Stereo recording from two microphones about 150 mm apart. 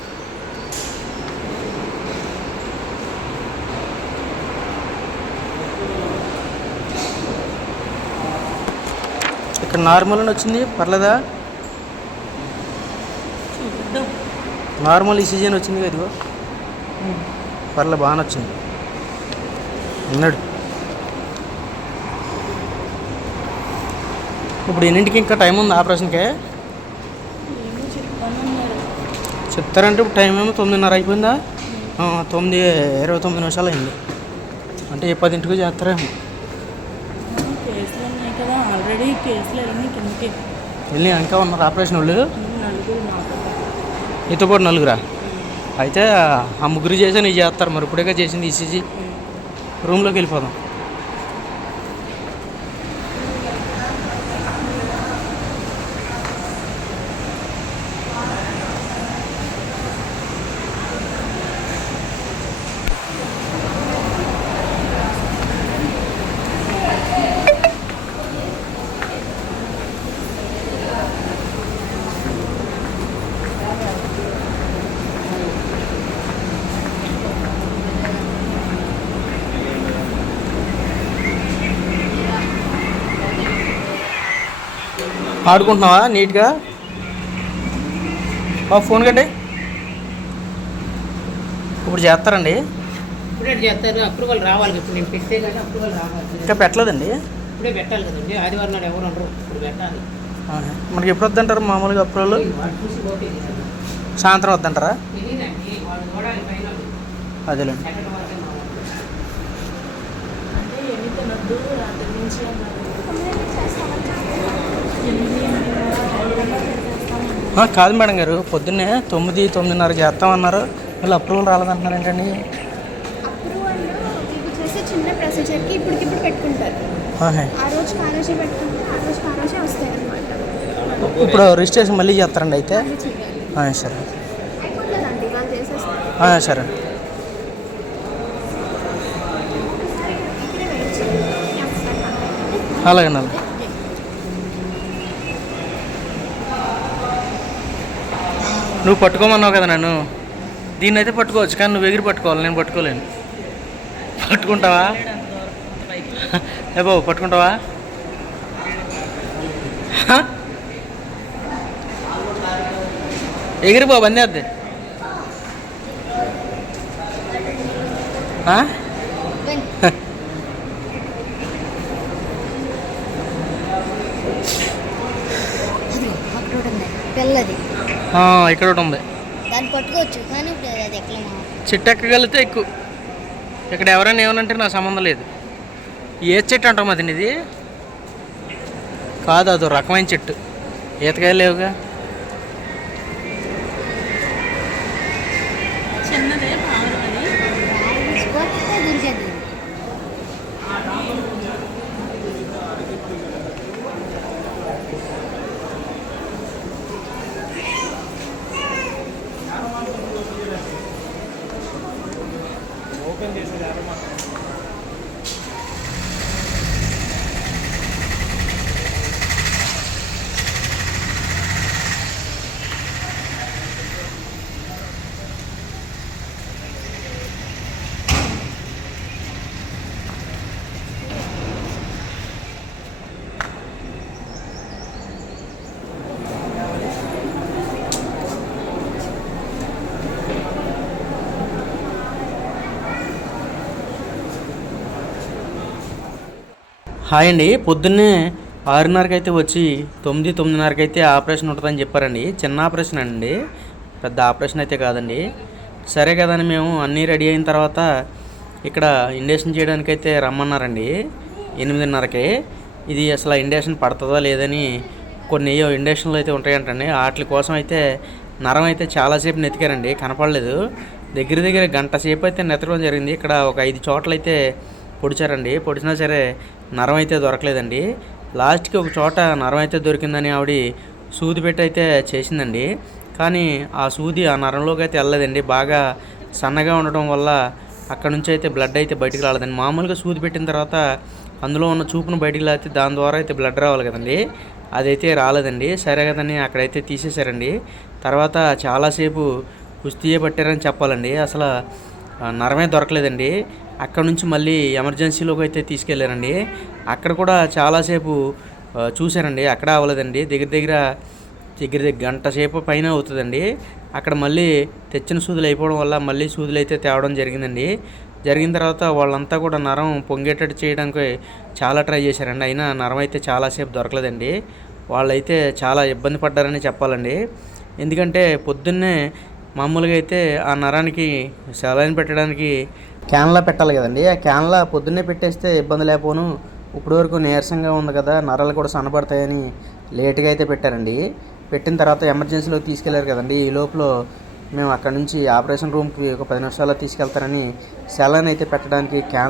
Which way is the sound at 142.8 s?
10° left (ahead or behind).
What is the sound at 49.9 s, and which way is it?
Speech, 10° left (ahead or behind).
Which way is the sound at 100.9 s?
10° left (ahead or behind).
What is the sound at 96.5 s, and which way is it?
Speech, 10° left (ahead or behind).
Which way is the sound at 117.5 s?
15° left (ahead or behind).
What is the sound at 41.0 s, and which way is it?
Speech, 20° right (ahead or behind).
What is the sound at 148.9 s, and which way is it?
A man's voice, 5° left (ahead or behind).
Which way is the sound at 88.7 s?
Centre (ahead or behind).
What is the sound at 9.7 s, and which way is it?
A man's voice, 5° right (ahead or behind).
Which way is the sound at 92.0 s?
5° left (ahead or behind).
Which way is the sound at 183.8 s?
5° left (ahead or behind).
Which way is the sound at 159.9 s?
10° left (ahead or behind).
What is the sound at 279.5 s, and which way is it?
Speech, 10° right (ahead or behind).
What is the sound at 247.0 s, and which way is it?
A man's voice, 10° right (ahead or behind).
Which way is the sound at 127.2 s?
15° left (ahead or behind).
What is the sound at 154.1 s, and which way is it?
Speech, 10° left (ahead or behind).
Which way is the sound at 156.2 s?
10° left (ahead or behind).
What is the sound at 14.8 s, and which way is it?
A man's voice, 10° right (ahead or behind).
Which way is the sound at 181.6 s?
5° left (ahead or behind).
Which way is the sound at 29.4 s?
15° left (ahead or behind).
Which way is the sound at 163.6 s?
5° left (ahead or behind).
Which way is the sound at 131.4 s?
25° left (ahead or behind).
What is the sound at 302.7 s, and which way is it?
Speech, 10° right (ahead or behind).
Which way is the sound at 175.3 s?
15° left (ahead or behind).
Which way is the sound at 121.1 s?
35° left (ahead or behind).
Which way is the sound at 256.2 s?
5° right (ahead or behind).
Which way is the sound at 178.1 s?
5° left (ahead or behind).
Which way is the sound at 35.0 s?
Centre (ahead or behind).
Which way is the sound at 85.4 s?
5° left (ahead or behind).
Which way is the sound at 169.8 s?
10° left (ahead or behind).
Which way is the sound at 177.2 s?
65° left (ahead or behind).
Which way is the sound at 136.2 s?
20° left (ahead or behind).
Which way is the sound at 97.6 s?
45° left (ahead or behind).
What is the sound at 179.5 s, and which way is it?
Speech, 50° left (ahead or behind).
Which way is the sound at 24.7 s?
10° left (ahead or behind).